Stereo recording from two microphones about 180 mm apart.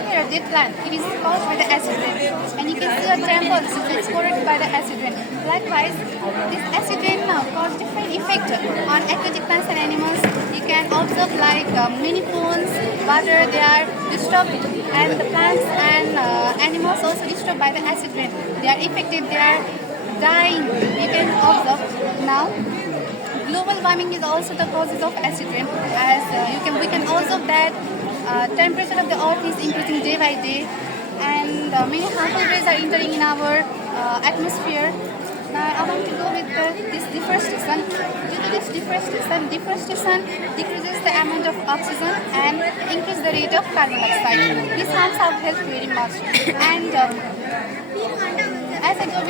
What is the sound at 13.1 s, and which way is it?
Speech, 30° right (ahead or behind).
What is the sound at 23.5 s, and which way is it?
A woman's voice, 30° right (ahead or behind).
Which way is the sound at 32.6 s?
30° right (ahead or behind).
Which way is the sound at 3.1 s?
30° right (ahead or behind).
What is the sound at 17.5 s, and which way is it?
A woman's voice, 30° right (ahead or behind).